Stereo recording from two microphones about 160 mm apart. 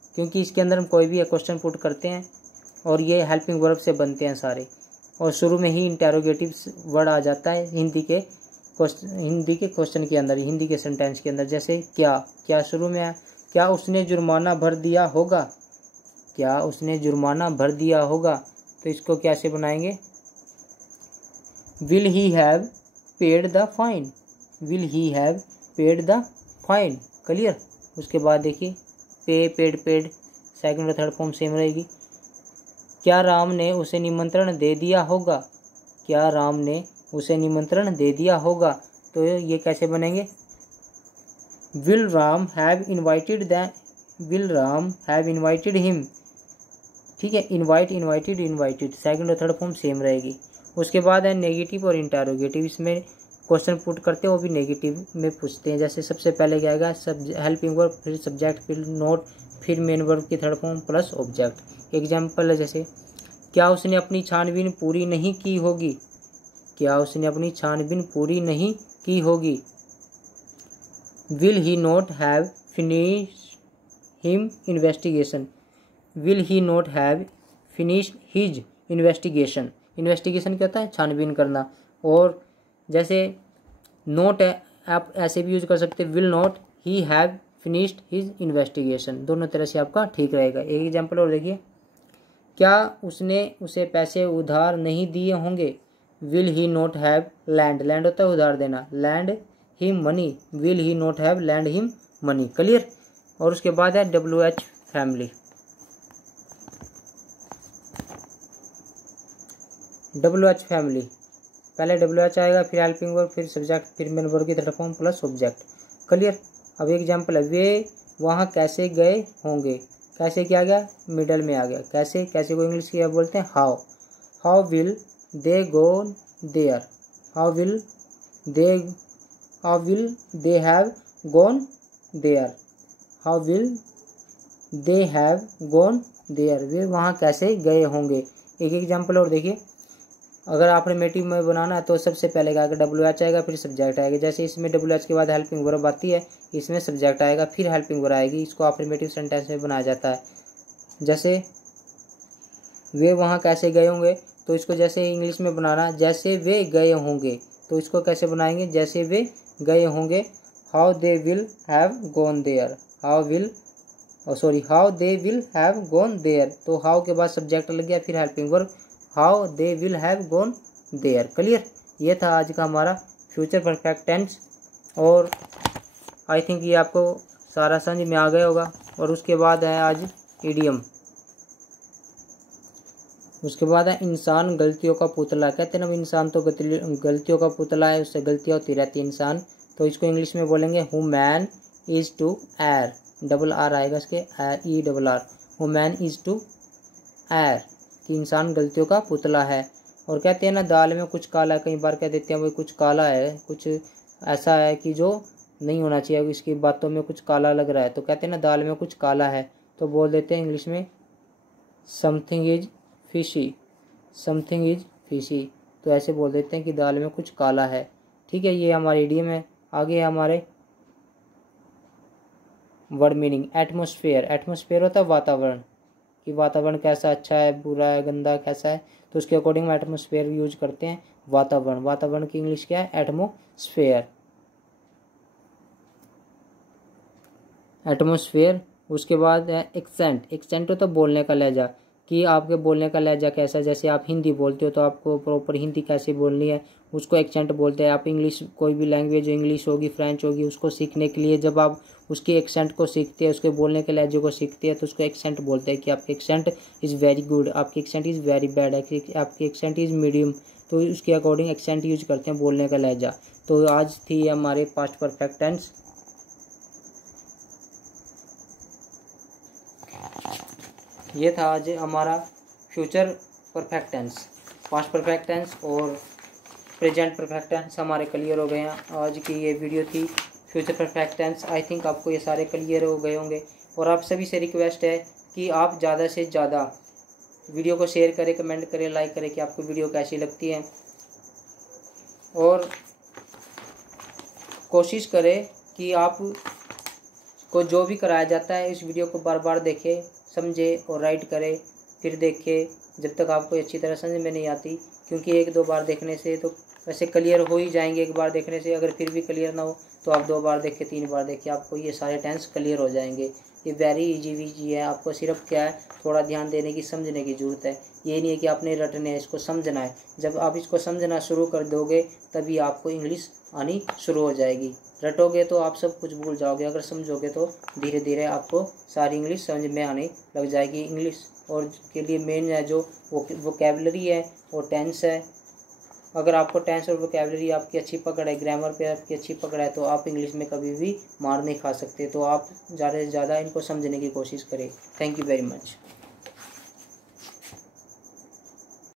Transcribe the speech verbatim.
क्योंकि इसके अंदर हम कोई भी क्वेश्चन पुट करते हैं और ये हेल्पिंग वर्ब से बनते हैं सारे, और शुरू में ही इंटेरोगेटिव वर्ड आ जाता है हिंदी के क्वेश्चन हिंदी के क्वेश्चन के अंदर, हिंदी के सेंटेंस के अंदर। जैसे क्या, क्या शुरू में है, क्या उसने जुर्माना भर दिया होगा, क्या उसने जुर्माना भर दिया होगा, तो इसको कैसे बनाएंगे, will he have paid the fine, will he have paid the fine. Clear. उसके बाद देखिए पे, पेड, पेड सेकंड और थर्ड फॉर्म सेम रहेगी। क्या राम ने उसे निमंत्रण दे दिया होगा, क्या राम ने उसे निमंत्रण दे दिया होगा, तो ये कैसे बनेंगे, will Ram have invited the will Ram have invited him. ठीक है, इनवाइट, इनवाइटेड, इनवाइटेड सेकंड और थर्ड फॉर्म सेम रहेगी। उसके बाद है नेगेटिव और इंटेरोगेटिव, इसमें क्वेश्चन पुट करते हैं वो भी नेगेटिव में पूछते हैं। जैसे सबसे पहले क्या आएगा, सब हेल्पिंग वर्ब, फिर सब्जेक्ट, फिर नोट, फिर मेन वर्ब की third form plus object. Example है जैसे क्या उसने अपनी छानबीन पूरी नहीं की होगी, क्या उसने अपनी छानबीन पूरी नहीं की होगी, will he not have finished him investigation, will he not have finished his investigation. Investigation क्या होता है, छानबीन करना। और जैसे नोट है, आप ऐसे भी यूज कर सकते हैं, will not he have finished his investigation. दोनों तरह से आपका ठीक रहेगा। एक एग्जांपल और देखिए, क्या उसने उसे पैसे उधार नहीं दिए होंगे, will he not have land, land होता है उधार देना, land him money, will he not have land him money. Clear. और उसके बाद है W H family. W H family, पहले डब्ल्यू एच आएगा, फिर हेल्पिंग वर्ब, फिर सब्जेक्ट, फिर मेन वर्ब की third form plus object. Clear. अब एग्जांपल है, वे वहाँ कैसे गए होंगे, कैसे क्या गया, मिडल में आ गया, कैसे, कैसे को इंग्लिश की बोलते हैं how, how will they go there, how will they how will they have gone there, how will they have gone there, वे वहाँ कैसे गए होंगे। एक एग्जांपल और देखिए, अगर अफर्मेटिव में बनाना है तो सबसे पहले क्या आएगा, डब्ल्यू एच आएगा, फिर सब्जेक्ट आएगा। जैसे इसमें डब्ल्यू एच के बाद हेल्पिंग वर्ब आती है, इसमें सब्जेक्ट आएगा, फिर हेल्पिंग वर्ब आएगी। इसको अफर्मेटिव सेंटेंस में बनाया जाता है। जैसे वे वहाँ कैसे गए होंगे, तो इसको जैसे इंग्लिश में बनाना, जैसे वे गए होंगे, तो इसको कैसे बनाएंगे, जैसे वे गए होंगे, how they will have gone there, how will sorry how they will have gone there. तो हाउ के बाद सब्जेक्ट लग गया, फिर helping verb, how they will have gone there. Clear. ये था आज का हमारा फ्यूचर परफेक्ट टेंस, और आई थिंक ये आपको सारा समझ में आ गया होगा। और उसके बाद है आज इडियम। उसके बाद है इंसान गलतियों का पुतला। कहते हैं ना इंसान तो गलतियों का पुतला है, उससे गलतियाँ होती रहती है इंसान, तो इसको इंग्लिश में बोलेंगे ह्यूमन इज टू एर, डबल आर आएगा इसके, E double R, human is to एर, कि इंसान गलतियों का पुतला है। और कहते हैं ना दाल में कुछ काला है, कई बार कह देते हैं भाई कुछ काला है, कुछ ऐसा है कि जो नहीं होना चाहिए, इसकी बातों में कुछ काला लग रहा है, तो कहते हैं ना दाल में कुछ काला है, तो बोल देते हैं इंग्लिश में something is fishy, something is fishy, तो ऐसे बोल देते हैं कि दाल में कुछ काला है। ठीक है, ये हमारे इडियम है। आगे है हमारे वर्ड मीनिंग। एटमॉस्फेयर, एटमॉस्फेयर होता है वातावरण, कि वातावरण कैसा, अच्छा है, बुरा है, गंदा कैसा है, तो उसके अकॉर्डिंग हम एटमॉस्फेयर यूज करते हैं। वातावरण, वातावरण की इंग्लिश क्या है? Atmosphere, atmosphere. उसके बाद है एक्सेंट, एक्सेंट होता है बोलने का लहजा, कि आपके बोलने का लहजा कैसा है, जैसे आप हिंदी बोलते हो तो आपको प्रॉपर हिंदी कैसे बोलनी है उसको एक्सेंट बोलते हैं। आप इंग्लिश, कोई भी लैंग्वेज, इंग्लिश होगी, फ्रेंच होगी, उसको सीखने के लिए जब आप उसके एक्सेंट को सीखते हैं, उसके बोलने के लहजे को सीखते हैं, तो उसको एक्सेंट बोलते हैं कि आपके एक्सेंट इज़ वेरी गुड, आपकी एक्सेंट इज़ वेरी बैड, आपकी एक्सेंट इज़ मीडियम, तो उसके अकॉर्डिंग एक्सेंट यूज करते हैं बोलने का लहजा। तो आज थी हमारे पास्ट परफेक्ट टेंस। ये था आज हमारा future perfect tense, past perfect tense और प्रेजेंट परफेक्ट टेंस हमारे क्लियर हो गए हैं। आज की ये वीडियो थी future perfect tense. I think आपको ये सारे क्लियर हो गए होंगे। और आप सभी से रिक्वेस्ट है कि आप ज़्यादा से ज़्यादा वीडियो को शेयर करें, कमेंट करें, लाइक करें कि आपको वीडियो कैसी लगती है, और कोशिश करें कि आप को जो भी कराया जाता है इस वीडियो को बार बार देखें, समझे और राइट करें, फिर देखें जब तक आपको अच्छी तरह समझ में नहीं आती, क्योंकि एक दो बार देखने से तो वैसे क्लियर हो ही जाएंगे एक बार देखने से, अगर फिर भी क्लियर ना हो तो आप दो बार देखें, तीन बार देखें, आपको ये सारे टेंस क्लियर हो जाएंगे। ये वेरी इजी वीजी है, आपको सिर्फ क्या है थोड़ा ध्यान देने की, समझने की ज़रूरत है। ये नहीं है कि आपने रटने है, इसको समझना है। जब आप इसको समझना शुरू कर दोगे तभी आपको इंग्लिश आनी शुरू हो जाएगी। रटोगे तो आप सब कुछ भूल जाओगे, अगर समझोगे तो धीरे धीरे आपको सारी इंग्लिश समझ में आने लग जाएगी। इंग्लिश और के लिए मेन है जो वो वोकैबुलरी है और टेंस है। अगर आपको टेंस और वोकैबुलरी आपकी अच्छी पकड़ है, ग्रामर पे आपकी अच्छी पकड़ है, तो आप इंग्लिश में कभी भी मार नहीं खा सकते। तो आप ज़्यादा से ज़्यादा इनको समझने की कोशिश करें। Thank you very much.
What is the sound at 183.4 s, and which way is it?
Speech, 25° left (ahead or behind).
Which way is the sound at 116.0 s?
20° left (ahead or behind).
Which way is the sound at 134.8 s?
30° left (ahead or behind).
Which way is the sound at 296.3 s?
15° left (ahead or behind).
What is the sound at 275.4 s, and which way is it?
Speech, 20° left (ahead or behind).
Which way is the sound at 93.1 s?
25° left (ahead or behind).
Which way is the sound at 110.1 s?
20° left (ahead or behind).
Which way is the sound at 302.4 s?
Centre (ahead or behind).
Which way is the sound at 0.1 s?
20° left (ahead or behind).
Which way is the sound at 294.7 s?
Centre (ahead or behind).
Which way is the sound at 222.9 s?
20° left (ahead or behind).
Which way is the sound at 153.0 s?
25° left (ahead or behind).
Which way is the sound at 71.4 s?
25° left (ahead or behind).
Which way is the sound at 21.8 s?
25° left (ahead or behind).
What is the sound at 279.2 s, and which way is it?
Speech, centre (ahead or behind).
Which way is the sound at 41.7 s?
25° left (ahead or behind).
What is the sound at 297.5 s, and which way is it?
Speech, centre (ahead or behind).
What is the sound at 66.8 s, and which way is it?
Speech, 25° left (ahead or behind).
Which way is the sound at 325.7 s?
Centre (ahead or behind).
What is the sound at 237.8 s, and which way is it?
Speech, 30° left (ahead or behind).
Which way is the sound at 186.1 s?
25° left (ahead or behind).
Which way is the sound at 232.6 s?
25° left (ahead or behind).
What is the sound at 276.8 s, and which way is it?
Speech, centre (ahead or behind).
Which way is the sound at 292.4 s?
5° left (ahead or behind).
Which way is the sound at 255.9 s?
35° left (ahead or behind).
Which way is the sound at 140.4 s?
20° left (ahead or behind).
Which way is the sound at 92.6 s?
25° left (ahead or behind).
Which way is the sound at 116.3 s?
20° left (ahead or behind).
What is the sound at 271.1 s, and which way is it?
Speech, centre (ahead or behind).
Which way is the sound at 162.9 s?
25° left (ahead or behind).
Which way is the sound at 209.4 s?
25° left (ahead or behind).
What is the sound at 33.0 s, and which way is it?
Speech, 15° left (ahead or behind).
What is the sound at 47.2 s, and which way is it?
A woman's voice, 25° left (ahead or behind).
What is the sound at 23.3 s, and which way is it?
Speech, 25° left (ahead or behind).